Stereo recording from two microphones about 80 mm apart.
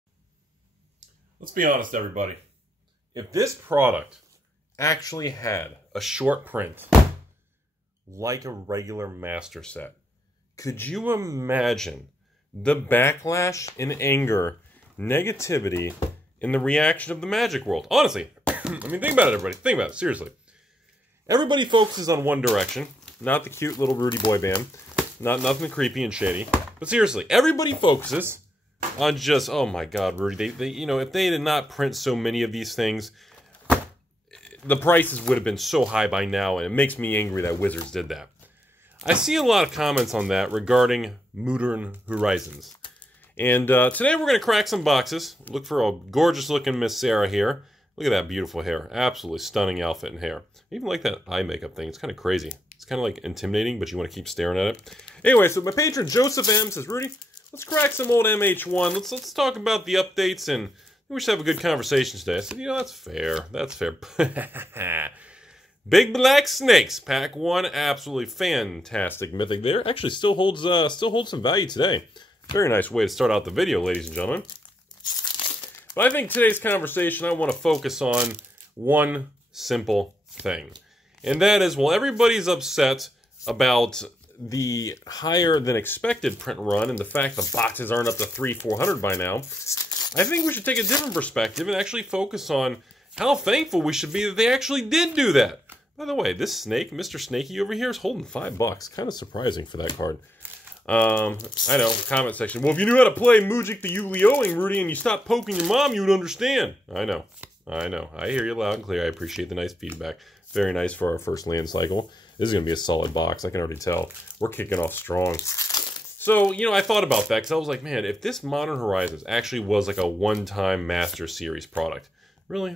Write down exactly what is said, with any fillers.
Let's be honest, everybody. If this product actually had a short print like a regular master set, could you imagine the backlash and anger, negativity in the reaction of the Magic world? Honestly, I mean, think about it, everybody. Think about it, seriously. Everybody focuses on One Direction, not the cute little Rudy boy band, not nothing creepy and shady. But seriously, everybody focuses on just, oh my God, Rudy. They, they, you know, if they did not print so many of these things, the prices would have been so high by now, and it makes me angry that Wizards did that. I see a lot of comments on that regarding Modern Horizons. And uh, today we're going to crack some boxes. Look for a gorgeous-looking Miss Sarah here. Look at that beautiful hair. Absolutely stunning outfit and hair. I even like that eye makeup thing. It's kind of crazy. It's kind of like intimidating, but you want to keep staring at it. Anyway, so my patron Joseph M says, Rudy, let's crack some old M H one. Let's let's talk about the updates, and we should have a good conversation today. I said, you know, that's fair. That's fair. Big Black Snakes, pack one, absolutely fantastic mythic there. Actually, still holds uh, still holds some value today. Very nice way to start out the video, ladies and gentlemen. But I think today's conversation, I want to focus on one simple thing, and that is, well, everybody's upset about the higher than expected print run and the fact the boxes aren't up to three, four hundred by now. I think we should take a different perspective and actually focus on how thankful we should be that they actually did do that. By the way, this snake, Mister Snaky over here, is holding five bucks. Kind of surprising for that card. Um, I know, comment section. Well, if you knew how to play Mujik the Yu-Li-Oh-ing, Rudy, and you stopped poking your mom, you would understand. I know. I know. I hear you loud and clear. I appreciate the nice feedback. Very nice for our first land cycle. This is going to be a solid box. I can already tell. We're kicking off strong. So, you know, I thought about that because I was like, man, if this Modern Horizons actually was like a one-time Master Series product, really?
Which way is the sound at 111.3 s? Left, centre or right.
Left.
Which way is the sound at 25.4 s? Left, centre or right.
Centre.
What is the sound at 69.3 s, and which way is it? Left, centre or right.
Speech, left.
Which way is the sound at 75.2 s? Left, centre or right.
Left.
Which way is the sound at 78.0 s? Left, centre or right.
Centre.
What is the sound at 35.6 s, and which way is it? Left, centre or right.
Speech, centre.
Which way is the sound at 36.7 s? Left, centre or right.
Centre.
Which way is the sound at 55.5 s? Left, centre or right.
Left.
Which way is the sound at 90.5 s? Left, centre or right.
Left.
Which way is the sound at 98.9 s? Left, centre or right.
Left.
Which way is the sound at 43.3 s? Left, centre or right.
Left.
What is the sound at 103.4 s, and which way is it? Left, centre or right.
Speech, left.